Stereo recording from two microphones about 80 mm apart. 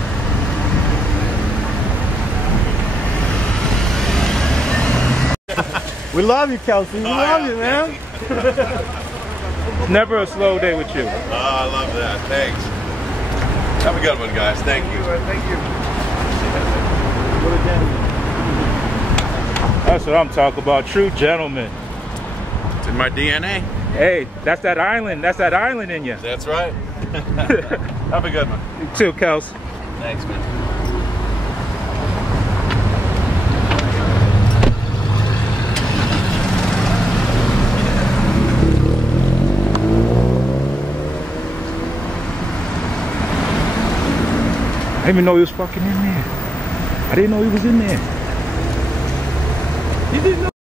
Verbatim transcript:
We love you, Kelsey. We oh, love yeah. you, man. Never a slow day with you. Oh, I love that. Thanks. Have a good one, guys. Thank you. Thank you. That's what I'm talking about. True gentleman. It's in my D N A. Hey, that's that island. That's that island in you. That's right. Have a good one. You too, Kels. Thanks, man. I didn't even know he was fucking in there. I didn't know he was in there. You didn't know?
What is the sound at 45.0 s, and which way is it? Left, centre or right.
Speech, centre.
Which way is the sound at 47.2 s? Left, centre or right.
Right.